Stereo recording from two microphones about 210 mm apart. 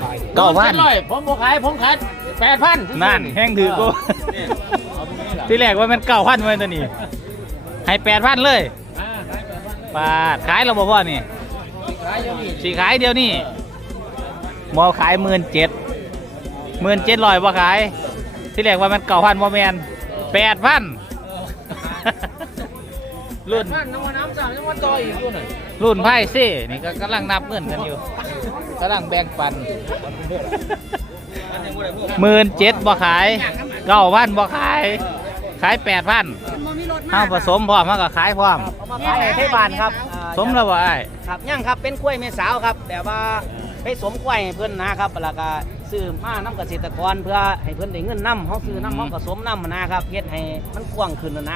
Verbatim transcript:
เก้าพันผมบอกขายผมขายแปดพันนั่นแห้งถือกูที่แรกว่ามันเก้าพันไว้ตัวนี้ให้แปดพันเลยปาดขายเราบอกว่านี่สีขายเดียวนี่มอขายหมื่นเจ็ดหมื่นเจ็ดลอยว่าขายที่แรกว่ามันเก้าพันโมแมนแปดพันรุ่นรุ่นไพ่ซี่นี่ก็กำลังนับเงินกันอยู่กำลังแบ่งปันหมื่นเจ็ดบ่ขายเก้าพันบ่ขายขายแปดพันห้าผสมพร้อมมาก็ขายพร้อมขายให้บ้านครับสมแล้วบ่ไอ้ครับย่างครับเป็นกล้วยเมสาวครับแต่ว่าไปสมกล้วยให้เพื่อนนะครับแล้วก็ซื้อมาน้ำเกษตรกรเพื่อให้เพื่อนได้เงินน้ำเขาซื้อน้ำเขาผสมน้ำนะครับเฮ็ดให้มันกว้างขึ้นนะ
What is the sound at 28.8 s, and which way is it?
Speech, 15° right (ahead or behind).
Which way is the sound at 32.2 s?
5° right (ahead or behind).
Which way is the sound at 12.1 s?
Centre (ahead or behind).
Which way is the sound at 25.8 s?
Centre (ahead or behind).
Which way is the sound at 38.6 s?
Centre (ahead or behind).